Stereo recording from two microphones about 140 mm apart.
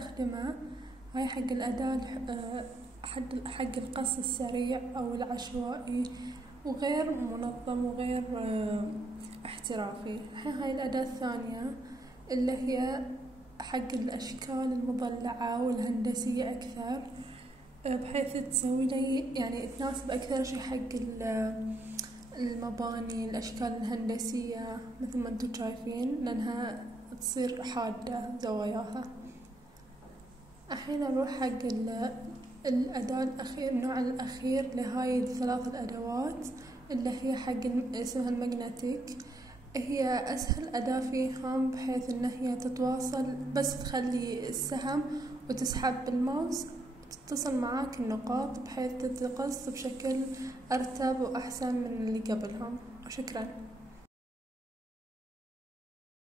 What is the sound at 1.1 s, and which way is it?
A woman's voice, 30° right (ahead or behind).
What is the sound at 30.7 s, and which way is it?
A woman's voice, 30° right (ahead or behind).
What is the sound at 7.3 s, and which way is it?
Music, 40° right (ahead or behind).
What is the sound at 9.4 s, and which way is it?
A woman's voice, 40° right (ahead or behind).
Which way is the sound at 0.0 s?
30° right (ahead or behind).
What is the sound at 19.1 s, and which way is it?
A woman's voice, 30° right (ahead or behind).